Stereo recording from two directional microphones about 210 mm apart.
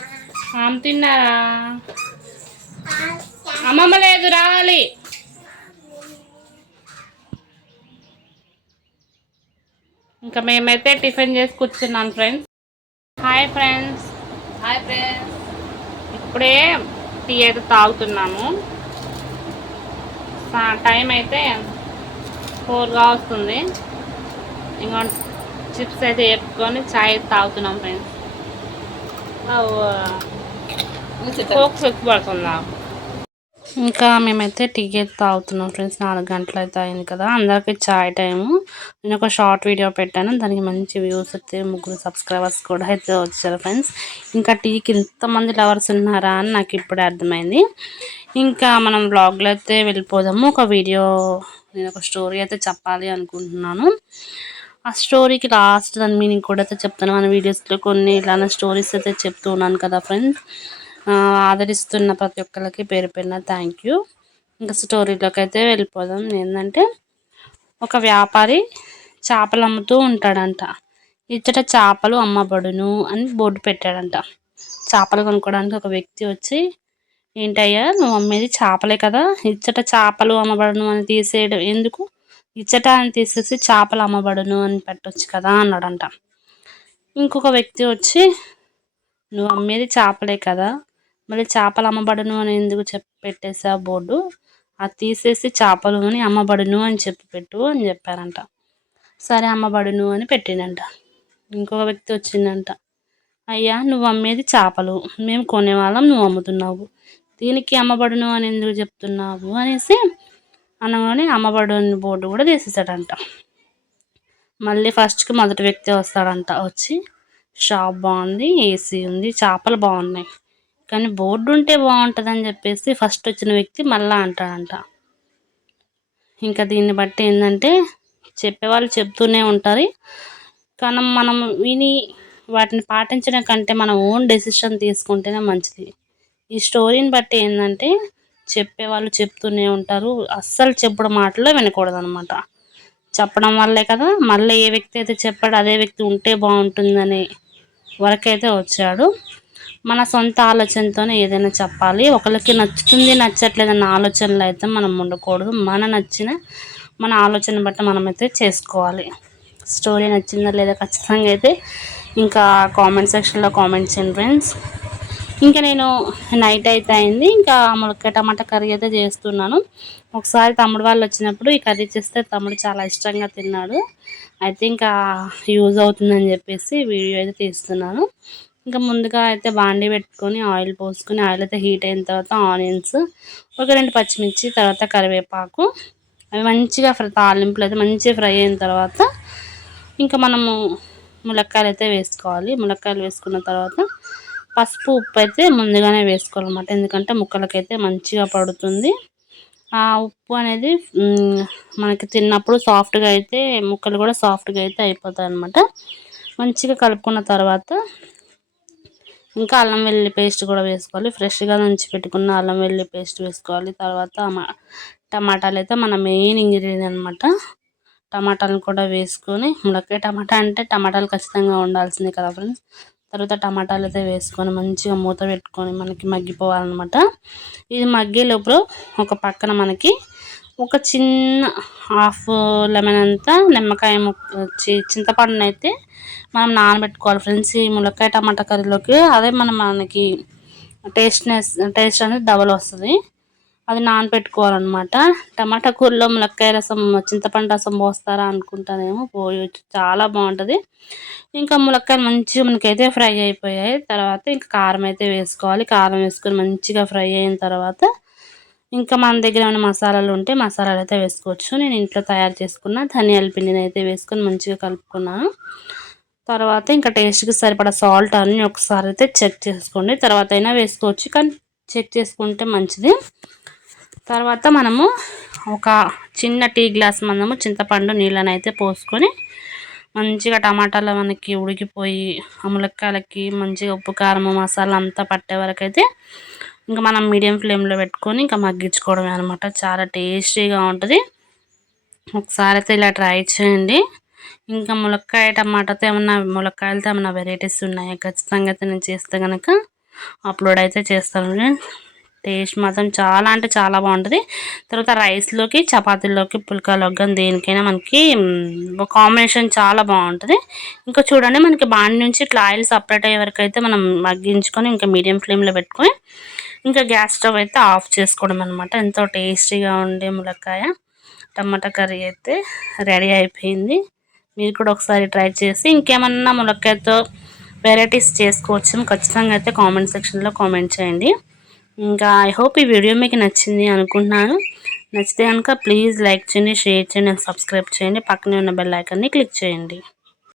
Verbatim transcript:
ఆమె తిన్నారా? అమ్మమ్మ లేదు, రావాలి. ఇంకా మేమైతే టిఫిన్ చేసి కూర్చున్నాను friends. Hi friends. Hi friends. ఇప్పుడే టీ అయితే తాగుతున్నాము. టైం అయితే ఫోర్గా వస్తుంది. ఇంకా చిప్స్ అయితే వేపుకొని చాయ్ తాగుతున్నాం ఫ్రెండ్స్. కోక్స్ ఎక్కువ పడుతుందా? ఇంకా మేమైతే టీ అయితే తాగుతున్నాం ఫ్రెండ్స్. నాలుగు గంటలు అయితే అయింది కదా, అందరికీ చాయ్ టైము. నేను ఒక షార్ట్ వీడియో పెట్టాను, దానికి మంచి వ్యూస్ అయితే ముగ్గురు సబ్స్క్రైబర్స్ కూడా అయితే వచ్చారు ఫ్రెండ్స్. ఇంకా టీకి ఇంతమంది లవర్స్ ఉన్నారా అని నాకు ఇప్పుడే అర్థమైంది. ఇంకా మనం బ్లాగ్లో అయితే వెళ్ళిపోదాము. ఒక వీడియో, నేను ఒక స్టోరీ అయితే చెప్పాలి అనుకుంటున్నాను. ఆ స్టోరీకి లాస్ట్ దాని మీనింగ్ కూడా అయితే చెప్తాను. మన వీడియోస్లో కొన్ని ఇలానే స్టోరీస్ అయితే చెప్తూ ఉన్నాను కదా ఫ్రెండ్స్. ఆదరిస్తున్న ప్రతి ఒక్కరికి పేరు పేరున థ్యాంక్ యూ. ఇంకా స్టోరీలోకి అయితే వెళ్ళిపోదాం. ఏంటంటే, ఒక వ్యాపారి చేపలు అమ్ముతూ ఉంటాడంట. ఇచ్చట చేపలు అమ్మబడును అని బోర్డు పెట్టాడంట. చేపలు కొనుక్కోవడానికి ఒక వ్యక్తి వచ్చి, ఏంటయ్యా నువ్వు అమ్మేది చేపలే కదా, ఇచ్చట చేపలు అమ్మబడును అని తీసేయడం ఎందుకు, ఇచ్చట అని తీసేసి చేపలు అమ్మబడును అని పెట్టవచ్చు కదా అన్నాడంట. ఇంకొక వ్యక్తి వచ్చి, నువ్వు అమ్మేది చేపలే కదా, మళ్ళీ చేపలు అమ్మబడును అని ఎందుకు చెప్పి పెట్టేసా బోర్డు, అది తీసేసి చేపలు అని అమ్మబడును అని చెప్పి పెట్టు అని చెప్పారంట. సరే అమ్మబడును అని పెట్టిండంట. ఇంకొక వ్యక్తి వచ్చిందంట, అయ్యా నువ్వు అమ్మేది చేపలు, మేము కొనేవాళ్ళం, నువ్వు అమ్ముతున్నావు, దీనికి అమ్మబడును అని ఎందుకు చెప్తున్నావు అనేసి అనగానే అమ్మబడుని బోర్డు కూడా తీసేసాడంట. మళ్ళీ ఫస్ట్కి మొదటి వ్యక్తి వస్తాడంట. వచ్చి, షాప్ బాగుంది, ఏసీ ఉంది, చేపలు బాగున్నాయి, కానీ బోర్డు ఉంటే బాగుంటుందని చెప్పేసి ఫస్ట్ వచ్చిన వ్యక్తి మళ్ళీ అంటాడంట. ఇంకా దీన్ని బట్టి ఏంటంటే, చెప్పేవాళ్ళు చెప్తూనే ఉంటారు, కానీ మనం విని వాటిని పాటించడం కంటే మనం ఓన్ డెసిషన్ తీసుకుంటేనే మంచిది. ఈ స్టోరీని బట్టి ఏంటంటే, చెప్పేవాళ్ళు చెప్తూనే ఉంటారు, అస్సలు చెప్పుడు మాటలో వినకూడదు అనమాట. చెప్పడం వల్లే కదా మళ్ళీ ఏ వ్యక్తి అయితే చెప్పాడో అదే వ్యక్తి ఉంటే బాగుంటుందని వరకైతే వచ్చాడు. మన సొంత ఆలోచనతోనే ఏదైనా చెప్పాలి. ఒకరికి నచ్చుతుంది నచ్చట్లేదన్న ఆలోచనలు అయితే మనం ఉండకూడదు. మన నచ్చిన మన ఆలోచన బట్టి మనమైతే చేసుకోవాలి. స్టోరీ నచ్చిందా లేదా ఖచ్చితంగా అయితే ఇంకా కామెంట్ సెక్షన్లో కామెంట్ చేయండి ఫ్రెండ్స్. ఇంకా నేను నైట్ అయితే అయింది, ఇంకా ములక్కాయ టమాటా కర్రీ అయితే చేస్తున్నాను. ఒకసారి తమ్ముడు వాళ్ళు వచ్చినప్పుడు ఈ కర్రీ చేస్తే తమ్ముడు చాలా ఇష్టంగా తిన్నాడు. అయితే ఇంకా యూజ్ అవుతుందని చెప్పేసి వీడియో అయితే తీస్తున్నాను. ఇంకా ముందుగా అయితే బాండి పెట్టుకొని ఆయిల్ పోసుకొని ఆయిల్ అయితే హీట్ అయిన తర్వాత ఆనియన్స్, ఒక రెండు పచ్చిమిర్చి, తర్వాత కరివేపాకు అవి మంచిగా ఫ్రై తాలింపులు అయితే మంచిగా ఫ్రై అయిన తర్వాత ఇంకా మనము ములక్కాయలు అయితే వేసుకోవాలి. ములక్కాయలు వేసుకున్న తర్వాత పసుపు ఉప్పు అయితే ముందుగానే వేసుకోవాలన్నమాట. ఎందుకంటే ముక్కలకైతే మంచిగా పడుతుంది. ఆ ఉప్పు అనేది మనకి తిన్నప్పుడు సాఫ్ట్గా అయితే ముక్కలు కూడా సాఫ్ట్గా అయితే అయిపోతాయి అన్నమాట. మంచిగా కలుపుకున్న తర్వాత ఇంకా అల్లం వెల్లుల్లి పేస్ట్ కూడా వేసుకోవాలి. ఫ్రెష్గా నుంచి పెట్టుకున్న అల్లం వెల్లుల్లి పేస్ట్ వేసుకోవాలి. తర్వాత టమాటాలు అయితే మన మెయిన్ ఇంగ్రీడియంట్ అనమాట. టమాటాలను కూడా వేసుకొని ములక్కాయ టమాటా అంటే టమాటాలు ఖచ్చితంగా ఉండాల్సిందే కదా ఫ్రెండ్స్. తర్వాత టమాటాలు అయితే వేసుకొని మంచిగా మూత పెట్టుకొని మనకి మగ్గిపోవాలన్నమాట. ఇది మగ్గే లోపల ఒక పక్కన మనకి ఒక చిన్న హాఫ్ లెమన్ అంతా నిమ్మకాయ ముక్క చింతపండుని అయితే మనం నానబెట్టుకోవాలి ఫ్రెండ్స్. ఈ ములక్కాయ టమాటా కర్రీలోకి అదే మనం మనకి టేస్ట్నెస్ టేస్ట్ అనేది డబల్ వస్తుంది. అది నానబెట్టుకోవాలన్నమాట. టమాటా కూరలో ములక్కాయ రసం చింతపండు రసం పోస్తారా అనుకుంటానేమో, పోయొచ్చు, చాలా బాగుంటుంది. ఇంకా ములక్కాయలు మంచిగా మనకైతే ఫ్రై అయిపోయాయి. తర్వాత ఇంకా కారం అయితే వేసుకోవాలి. కారం వేసుకొని మంచిగా ఫ్రై అయిన తర్వాత ఇంకా మన దగ్గర ఏమైనా మసాలాలు ఉంటే మసాలాలు అయితే వేసుకోవచ్చు. నేను ఇంట్లో తయారు చేసుకున్న ధనియాల పిండిని అయితే వేసుకొని మంచిగా కలుపుకున్నాను. తర్వాత ఇంకా టేస్ట్కి సరిపడా సాల్ట్ అన్నీ ఒకసారి అయితే చెక్ చేసుకోండి. తర్వాత అయినా వేసుకోవచ్చు, కానీ చెక్ చేసుకుంటే మంచిది. తర్వాత మనము ఒక చిన్న టీ గ్లాస్ మందము చింతపండు నీళ్ళని అయితే పోసుకొని మంచిగా టమాటాలు మనకి ఉడికిపోయి ఆ ములక్కాయలకి మంచిగా ఉప్పు కారం మసాలా అంతా పట్టే వరకు అయితే ఇంకా మనం మీడియం ఫ్లేమ్లో పెట్టుకొని ఇంకా మగ్గించుకోవడమే అనమాట. చాలా టేస్టీగా ఉంటుంది. ఒకసారి అయితే ఇలా ట్రై చేయండి. ఇంకా ములక్కాయ టమాటాతో ఏమన్నా ములక్కాయలతో ఏమన్నా వెరైటీస్ ఉన్నాయా ఖచ్చితంగా అయితే నేను చేస్తే కనుక అప్లోడ్ అయితే చేస్తాను. టేస్ట్ మాత్రం చాలా అంటే చాలా బాగుంటుంది. తర్వాత రైస్లోకి చపాతీల్లోకి పుల్కాలోకి కానీ దేనికైనా మనకి కాంబినేషన్ చాలా బాగుంటుంది. ఇంకా చూడండి మనకి బాండి నుంచి ఇట్లా ఆయిల్ సపరేట్ అయ్యే వరకు అయితే మనం మగ్గించుకొని ఇంకా మీడియం ఫ్లేమ్లో పెట్టుకొని ఇంకా గ్యాస్ స్టవ్ అయితే ఆఫ్ చేసుకోవడం అనమాట. ఎంతో టేస్టీగా ఉండే ములక్కాయ టమాటా కర్రీ అయితే రెడీ అయిపోయింది. మీరు కూడా ఒకసారి ట్రై చేసి ఇంకేమన్నా ములక్కాయతో వెరైటీస్ చేసుకోవచ్చు ఖచ్చితంగా అయితే కామెంట్ సెక్షన్లో కామెంట్ చేయండి. ఇంకా ఐ హోప్ ఈ వీడియో మీకు నచ్చింది అనుకుంటున్నాను. నచ్చితే కనుక ప్లీజ్ లైక్ చేయండి, షేర్ చేయండి, సబ్స్క్రైబ్ చేయండి. పక్కనే ఉన్న బెల్ ఐకాన్ని క్లిక్ చేయండి.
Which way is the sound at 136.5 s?
10° left (ahead or behind).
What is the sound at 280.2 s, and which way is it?
A woman's voice, centre (ahead or behind).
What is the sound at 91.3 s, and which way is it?
A woman's voice, 5° left (ahead or behind).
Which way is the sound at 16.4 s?
Centre (ahead or behind).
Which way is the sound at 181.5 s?
10° left (ahead or behind).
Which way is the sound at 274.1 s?
15° left (ahead or behind).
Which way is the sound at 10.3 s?
5° right (ahead or behind).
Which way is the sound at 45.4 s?
5° left (ahead or behind).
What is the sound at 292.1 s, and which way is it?
A woman's voice, centre (ahead or behind).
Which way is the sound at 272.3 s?
10° left (ahead or behind).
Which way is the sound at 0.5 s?
40° right (ahead or behind).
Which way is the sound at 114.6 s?
10° left (ahead or behind).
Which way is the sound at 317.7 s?
5° left (ahead or behind).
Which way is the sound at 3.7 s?
40° right (ahead or behind).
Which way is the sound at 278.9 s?
5° right (ahead or behind).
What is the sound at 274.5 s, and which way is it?
A woman's voice, 5° left (ahead or behind).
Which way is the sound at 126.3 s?
10° left (ahead or behind).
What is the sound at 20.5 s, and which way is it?
A woman's voice, 5° right (ahead or behind).